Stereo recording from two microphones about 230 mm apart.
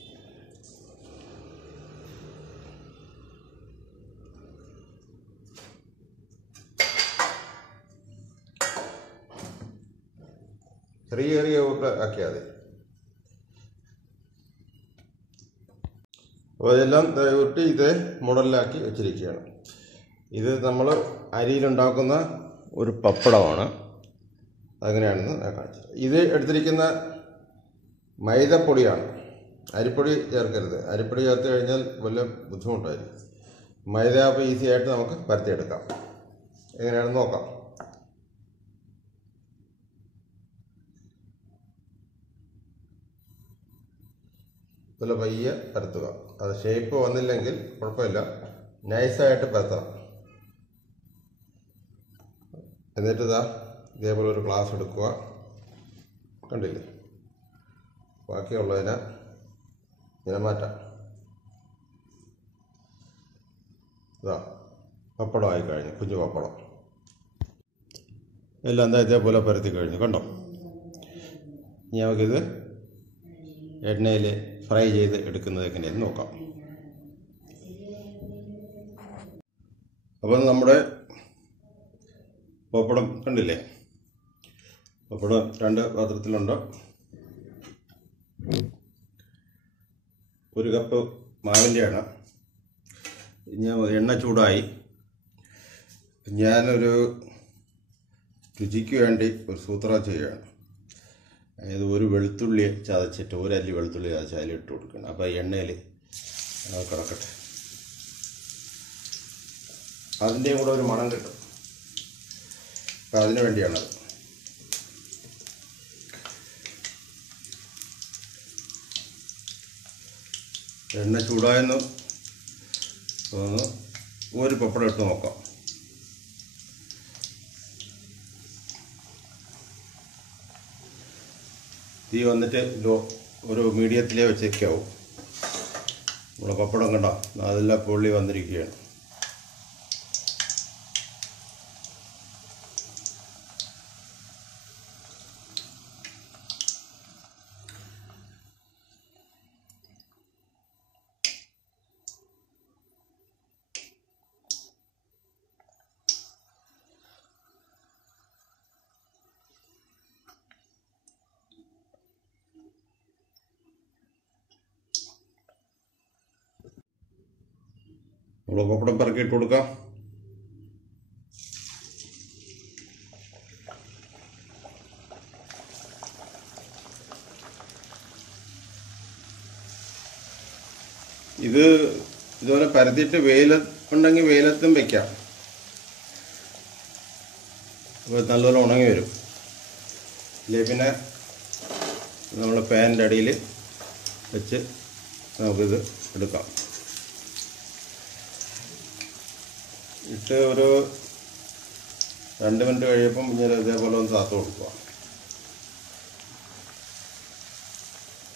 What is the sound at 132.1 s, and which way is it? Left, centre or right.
A man's voice, right.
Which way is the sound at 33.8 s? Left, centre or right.
Centre.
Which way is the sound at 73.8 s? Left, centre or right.
Right.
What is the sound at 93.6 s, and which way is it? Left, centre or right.
Speech, right.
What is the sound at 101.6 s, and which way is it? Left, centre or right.
Speech, right.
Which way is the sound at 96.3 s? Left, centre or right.
Right.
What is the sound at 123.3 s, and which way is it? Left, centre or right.
A man's voice, right.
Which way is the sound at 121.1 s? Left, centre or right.
Right.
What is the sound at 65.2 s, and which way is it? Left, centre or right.
A man's voice, right.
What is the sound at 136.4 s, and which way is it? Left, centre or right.
Speech, right.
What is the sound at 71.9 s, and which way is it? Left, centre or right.
A man's voice, right.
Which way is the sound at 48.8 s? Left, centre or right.
Centre.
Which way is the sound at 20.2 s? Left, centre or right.
Centre.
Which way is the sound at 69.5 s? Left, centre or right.
Right.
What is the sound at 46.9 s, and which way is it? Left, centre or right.
A man's voice, centre.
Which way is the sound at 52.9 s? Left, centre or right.
Right.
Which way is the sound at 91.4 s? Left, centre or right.
Right.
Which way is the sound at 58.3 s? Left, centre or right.
Right.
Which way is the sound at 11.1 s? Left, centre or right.
Centre.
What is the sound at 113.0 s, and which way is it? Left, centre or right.
Speech, right.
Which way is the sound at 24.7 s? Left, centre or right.
Centre.